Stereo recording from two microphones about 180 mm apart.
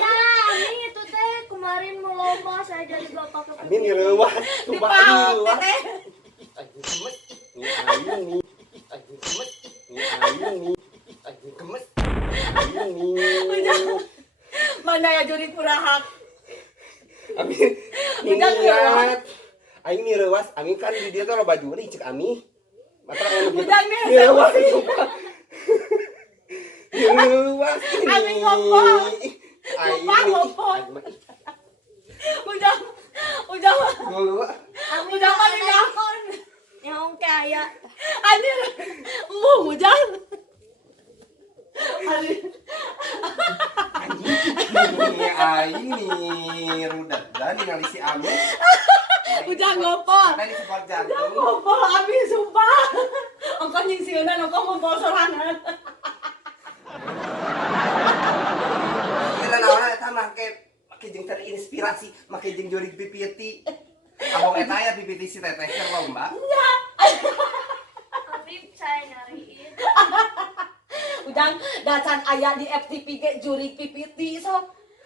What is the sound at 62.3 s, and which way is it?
Speech, 15° left (ahead or behind).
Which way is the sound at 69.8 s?
20° left (ahead or behind).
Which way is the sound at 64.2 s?
10° left (ahead or behind).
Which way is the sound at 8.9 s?
Centre (ahead or behind).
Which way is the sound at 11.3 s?
Centre (ahead or behind).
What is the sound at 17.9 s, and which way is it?
Speech, 10° left (ahead or behind).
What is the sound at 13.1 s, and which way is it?
A man's voice, 10° left (ahead or behind).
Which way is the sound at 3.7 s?
10° right (ahead or behind).